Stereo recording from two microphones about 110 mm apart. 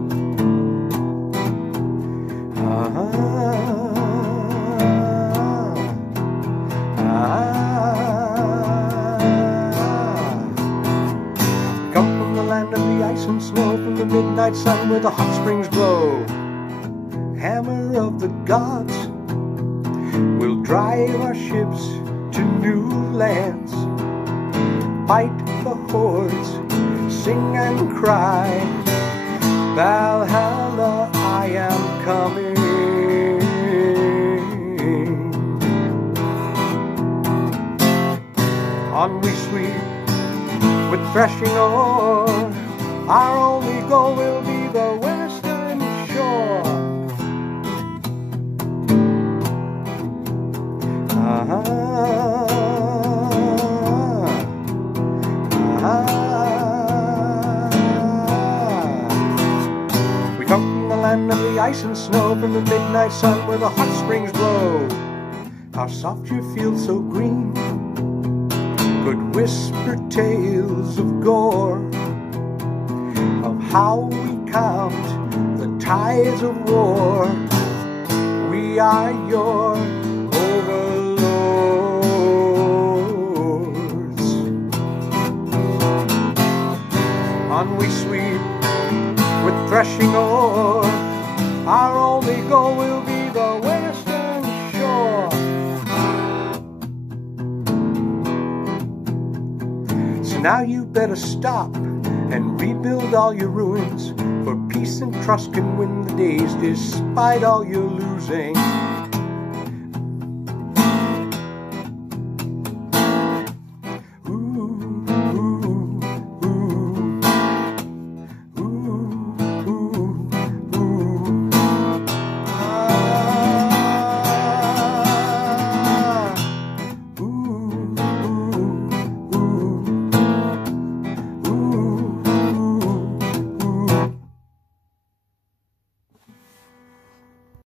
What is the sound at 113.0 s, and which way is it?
Music, 20° right (ahead or behind).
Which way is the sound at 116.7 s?
20° right (ahead or behind).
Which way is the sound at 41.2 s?
Centre (ahead or behind).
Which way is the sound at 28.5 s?
15° right (ahead or behind).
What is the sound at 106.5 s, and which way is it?
Music, 5° left (ahead or behind).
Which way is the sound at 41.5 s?
20° right (ahead or behind).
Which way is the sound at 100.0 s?
Centre (ahead or behind).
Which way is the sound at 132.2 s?
20° right (ahead or behind).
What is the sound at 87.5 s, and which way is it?
Music, centre (ahead or behind).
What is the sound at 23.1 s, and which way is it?
Music, centre (ahead or behind).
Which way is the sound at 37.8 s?
30° right (ahead or behind).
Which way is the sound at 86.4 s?
30° right (ahead or behind).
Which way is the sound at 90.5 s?
20° right (ahead or behind).